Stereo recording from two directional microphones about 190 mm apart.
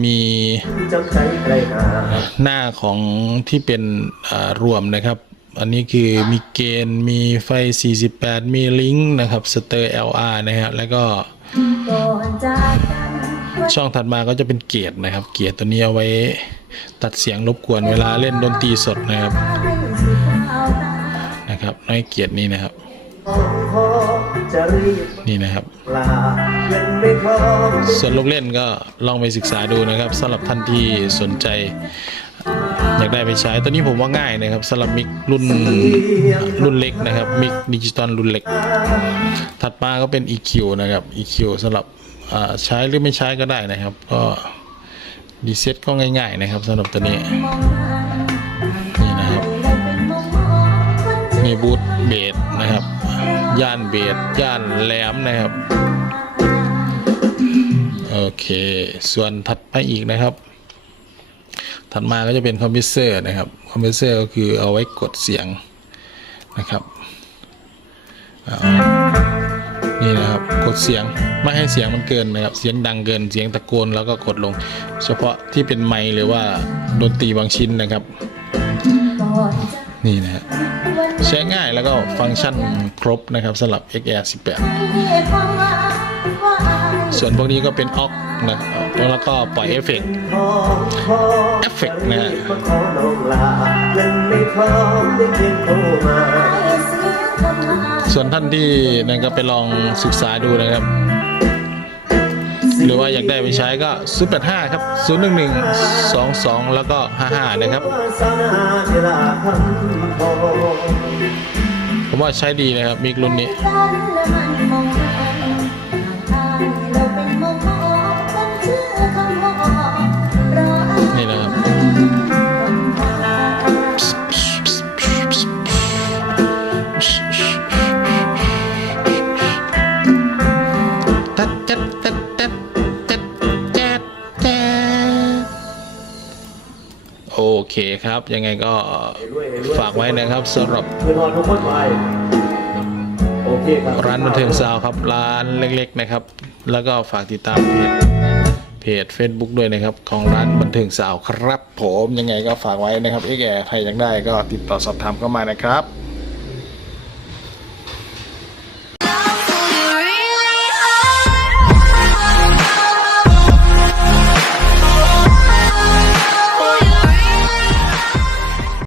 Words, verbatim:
มีหน้าของที่เป็นรวมนะครับอันนี้คือมีเกณฑ์มีไฟสี่สิบแปดมีลิงก์นะครับสเตอร์ แอล อาร์ นะฮะแล้วก็ช่องถัดมาก็จะเป็นเกียร์นะครับเกียร์ตัวนี้เอาไว้ตัดเสียงรบกวนเวลาเล่นดนตรีสดนะครับนะครับน้อยเกียร์นี้นะครับนี่นะครับส่วนลูกเล่นก็ลองไปศึกษาดูนะครับสำหรับท่านที่สนใจอยากได้ไปใช้ตัวนี้ผมว่าง่ายนะครับสำหรับมิกรุ่นรุ่นเล็กนะครับมิกดิจิตอลรุ่นเล็กถัดมาก็เป็น อี คิว นะครับ อี คิว สำหรับใช้หรือไม่ใช้ก็ได้นะครับก็ดีเซ็ตก็ง่ายๆนะครับสำหรับตัวนี้นี่นะครับมีบูทเบสนะครับย่านเบสย่านแหลมนะครับโอเคส่วนถัดไปอีกนะครับถัดมาก็จะเป็นคอมเพรสเซอร์นะครับคอมเพรสเซอร์ก็คือเอาไว้กดเสียงนะครับนี่นะครับกดเสียงไม่ให้เสียงมันเกินนะครับเสียงดังเกินเสียงตะโกนแล้วก็กดลงเฉพาะที่เป็นไมค์หรือว่าดนตรีบางชิ้นนะครับนี่นะฮะใช้ง่ายแล้วก็ฟังก์ชันครบนะครับสำหรับ เอ็กซ์ อาร์ สิบแปด ส่วนพวกนี้ก็เป็นออกนะแล้วก็ปล่อยเอฟเฟกต์เอฟเฟกต์นะฮะส่วนท่านที่นั่นก็ไปลองศึกษาดูนะครับหรือว่าอยากได้ไปใช้ก็ศูนย์ แปด ห้าครับศูนย์ หนึ่ง หนึ่ง สอง สองแล้วก็ห้าห้านะครับผมว่าใช้ดีนะครับมิกรุ่นนี้นี่นะครับตัดตัดตัดตัดตัดตัดตัดโอเคครับยังไงก็ฝากไว้นะครับสำหรับร้านบันเทิงซาวครับร้านเล็กๆนะครับแล้วก็ฝากติดตามเพจเพจ Facebook ด้วยนะครับของร้านบันเทิงซาวครับผมยังไงก็ฝากไว้นะครับเอ็กซ์ อาร์ ใครอยากได้ก็ติดต่อสอบถามเข้ามานะครับ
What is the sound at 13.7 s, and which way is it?
Speech, 50° right (ahead or behind).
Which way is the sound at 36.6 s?
55° right (ahead or behind).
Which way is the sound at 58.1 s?
55° right (ahead or behind).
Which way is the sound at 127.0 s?
60° right (ahead or behind).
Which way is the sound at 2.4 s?
50° right (ahead or behind).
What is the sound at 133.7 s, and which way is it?
Music, 60° right (ahead or behind).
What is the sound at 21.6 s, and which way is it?
Speech, 50° right (ahead or behind).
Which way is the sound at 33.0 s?
55° right (ahead or behind).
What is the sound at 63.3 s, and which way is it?
Speech, 55° right (ahead or behind).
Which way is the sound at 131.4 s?
60° right (ahead or behind).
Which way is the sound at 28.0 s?
55° right (ahead or behind).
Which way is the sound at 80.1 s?
60° right (ahead or behind).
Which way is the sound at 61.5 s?
55° right (ahead or behind).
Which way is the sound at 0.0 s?
50° right (ahead or behind).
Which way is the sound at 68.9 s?
20° right (ahead or behind).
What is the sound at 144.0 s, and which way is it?
Speech, 60° right (ahead or behind).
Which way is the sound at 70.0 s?
55° right (ahead or behind).